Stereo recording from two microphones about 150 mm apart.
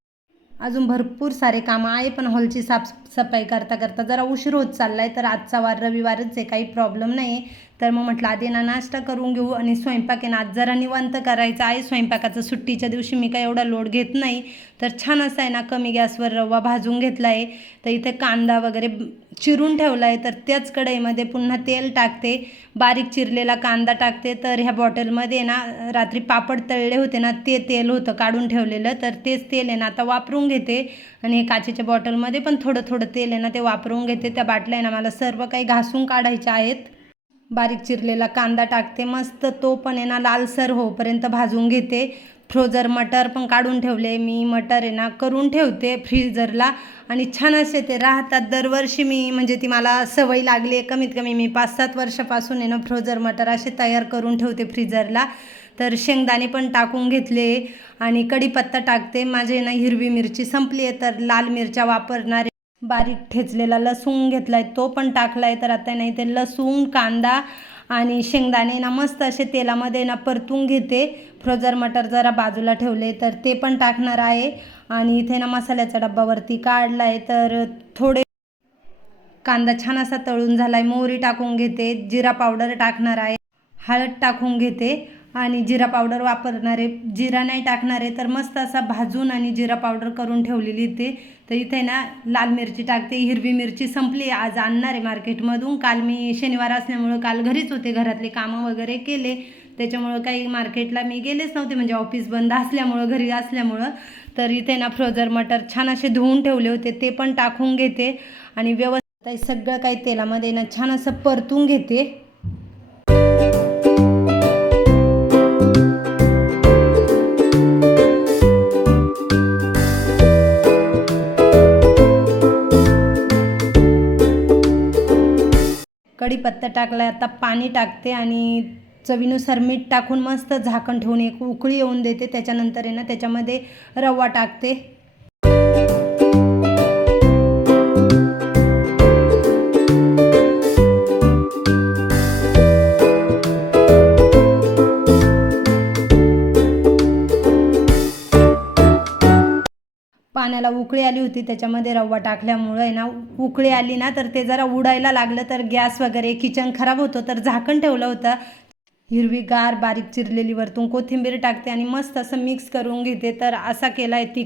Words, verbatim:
अजून भरपूर सारे कामं आहे, पण हॉलची साफसफाई करता करता जरा उशीर होत चालला आहे. तर आजचा वार रविवारच आहे, काही प्रॉब्लेम नाही आहे. तर मग म्हटलं आधी ना नाश्ता करून घेऊ आणि स्वयंपाक आहे ना आज जरा निवांत करायचा आहे. स्वयंपाकाचं सुट्टीच्या दिवशी मी काय एवढा लोड घेत नाही. तर छान असं आहे ना कमी गॅसवर रवा भाजून घेतला आहे. तर इथे कांदा वगैरे चिरून ठेवला आहे. तर त्याच कढईमध्ये पुन्हा तेल टाकते, बारीक चिरलेला कांदा टाकते. तर ह्या बॉटलमध्ये ना रात्री पापड तळले होते ना ते तेल होतं काढून ठेवलेलं, तर तेच तेल आहे ना आता वापरून घेते. आणि हे काचेच्या बॉटलमध्ये पण थोडं थोडं तेल आहे ना ते वापरून घेते. त्या बाटल्या आहे ना मला सर्व काही घासून काढायच्या आहेत. बारीक चिरलेला कांदा टाकते, मस्त तो पण आहे ना लालसर होईपर्यंत भाजून घेते. फ्रोझर मटर पण काढून ठेवले मी, मटर आहे ना करून ठेवते फ्रीजरला आणि छान असे ते राहतात दरवर्षी. मी म्हणजे ती मला सवय लागली आहे, कमीत कमी मी पाच सात वर्षापासून आहे ना फ्रोझर मटर असे तयार करून ठेवते फ्रीजरला. तर शेंगदाणे पण टाकून घेतले आणि कढीपत्ता टाकते. माझे ना हिरवी मिरची संपली आहे तर लाल मिरच्या वापरणार. बारीक ठेचलेला लसूण घेतला आहे तो पण टाकला आहे. तर आता नाही ते लसूण, कांदा आणि शेंगदाणे ना मस्त असे तेलामध्ये ना परतून घेते. फ्रोझर मटर जरा बाजूला ठेवले तर ते पण टाकणार आहे. आणि इथे ना मसाल्याचा डब्बावरती काढला आहे. तर थोडे कांदा छान असा तळून झाला आहे, मोहरी टाकून घेते, जिरा पावडर टाकणार आहे, हळद टाकून घेते आणि जिरा पावडर वापरणारे, जिरा नाही टाकणारे. तर मस्त असा भाजून आणि जिरा पावडर करून ठेवलेली ते. तर इथे ना लाल मिरची टाकते. हिरवी मिरची संपली, आज आणणार आहे मार्केटमधून. काल मी शनिवार असल्यामुळं काल घरीच होते, घरातले कामं वगैरे केले, त्याच्यामुळं काही मार्केटला मी गेलेच नव्हते, म्हणजे ऑफिस बंद असल्यामुळं घरी असल्यामुळं. तर इथे ना फ्रोझर मटर छान असे धुवून ठेवले होते ते पण टाकून घेते आणि व्यवस्थित सगळं काही तेलामध्ये ना छान असं परतून घेते. कढीपत्ता टाकला, आता पाणी टाकते आणि चवीनुसार मीठ टाकून मस्त झाकण ठेवून एक उकळी येऊन देते. त्याच्यानंतर आहे ना त्याच्यामध्ये रवा टाकते. पाण्याला उकळी आली होती, त्याच्यामध्ये रवा टाकल्यामुळे आहे ना उकळी आली ना तर ते जरा उडायला लागलं. तर गॅस वगैरे किचन खराब होतं तर झाकण ठेवलं होतं. हिरवीगार बारीक चिरलेली वरतून कोथिंबीर टाकते आणि मस्त असं मिक्स करून घेते. तर असा केला आहे ती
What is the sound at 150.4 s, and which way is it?
A woman's voice, 25° right (ahead or behind).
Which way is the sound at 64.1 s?
5° right (ahead or behind).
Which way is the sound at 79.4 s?
20° right (ahead or behind).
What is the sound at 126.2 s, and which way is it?
A woman's voice, 20° right (ahead or behind).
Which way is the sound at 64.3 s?
15° right (ahead or behind).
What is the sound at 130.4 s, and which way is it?
Speech, 20° right (ahead or behind).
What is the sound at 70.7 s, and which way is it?
Speech, 20° right (ahead or behind).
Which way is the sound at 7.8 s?
15° right (ahead or behind).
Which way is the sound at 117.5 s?
Centre (ahead or behind).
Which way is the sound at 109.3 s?
25° right (ahead or behind).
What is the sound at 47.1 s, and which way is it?
A woman's voice, 15° right (ahead or behind).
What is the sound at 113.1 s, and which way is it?
Music, 10° left (ahead or behind).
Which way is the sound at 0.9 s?
25° right (ahead or behind).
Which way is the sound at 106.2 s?
5° right (ahead or behind).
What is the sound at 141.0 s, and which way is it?
Music, 5° left (ahead or behind).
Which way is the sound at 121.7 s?
5° left (ahead or behind).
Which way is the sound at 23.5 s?
15° right (ahead or behind).